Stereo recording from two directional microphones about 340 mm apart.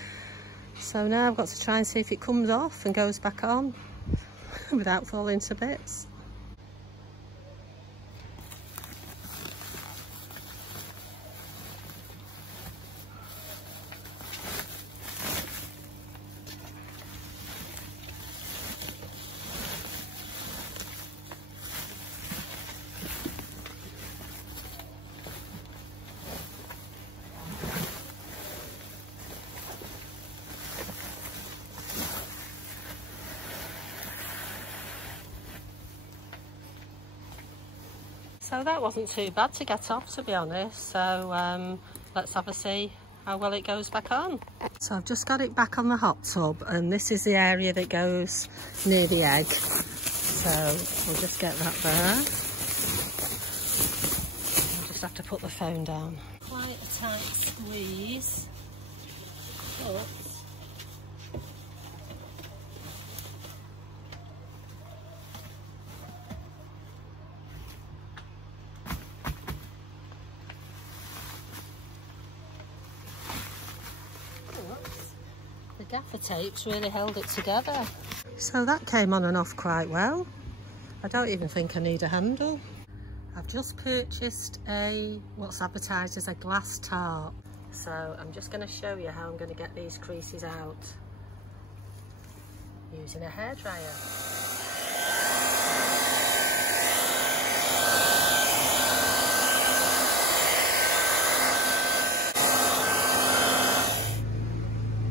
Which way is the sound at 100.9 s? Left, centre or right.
Centre.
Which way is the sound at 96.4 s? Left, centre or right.
Right.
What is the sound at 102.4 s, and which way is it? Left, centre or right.
Vacuum cleaner, centre.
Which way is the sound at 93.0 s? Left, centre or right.
Centre.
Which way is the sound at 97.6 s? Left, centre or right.
Centre.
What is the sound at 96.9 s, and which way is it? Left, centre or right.
Hair dryer, centre.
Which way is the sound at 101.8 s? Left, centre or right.
Right.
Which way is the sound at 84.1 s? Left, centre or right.
Centre.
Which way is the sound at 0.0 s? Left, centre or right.
Centre.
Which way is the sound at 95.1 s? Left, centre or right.
Centre.